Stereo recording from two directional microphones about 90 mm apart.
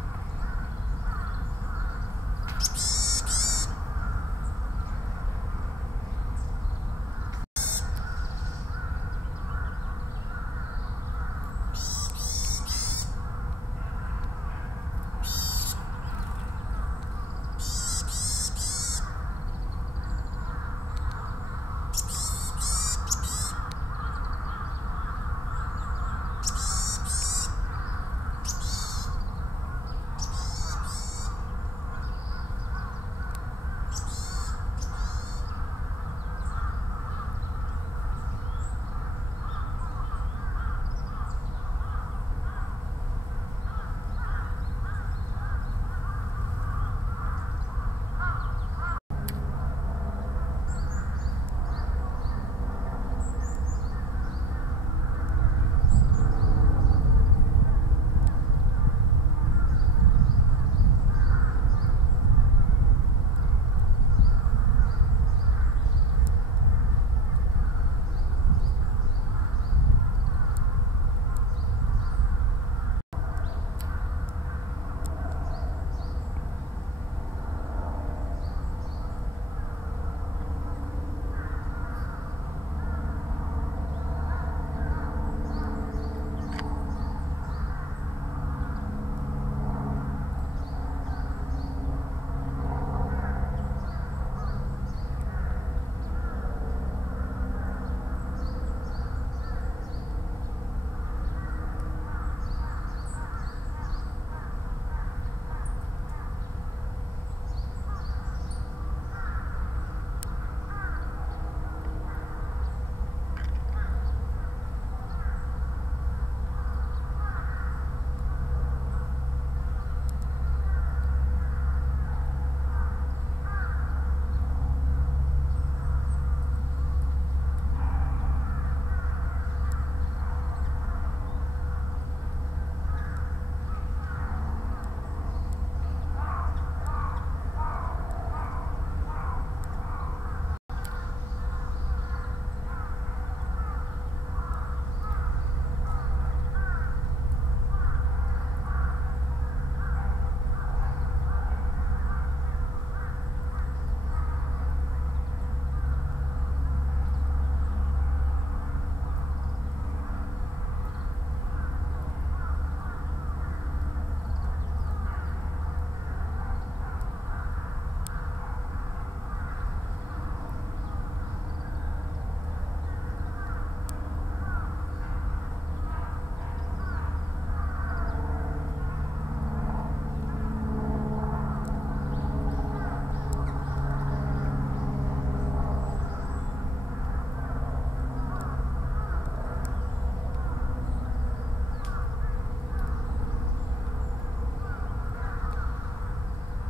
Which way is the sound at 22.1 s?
Centre (ahead or behind).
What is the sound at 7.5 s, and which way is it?
Crow, 15° left (ahead or behind).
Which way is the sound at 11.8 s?
15° left (ahead or behind).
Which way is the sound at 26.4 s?
Centre (ahead or behind).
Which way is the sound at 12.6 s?
15° left (ahead or behind).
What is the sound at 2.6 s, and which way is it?
Owl, 5° left (ahead or behind).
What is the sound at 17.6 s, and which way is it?
Crow, 5° left (ahead or behind).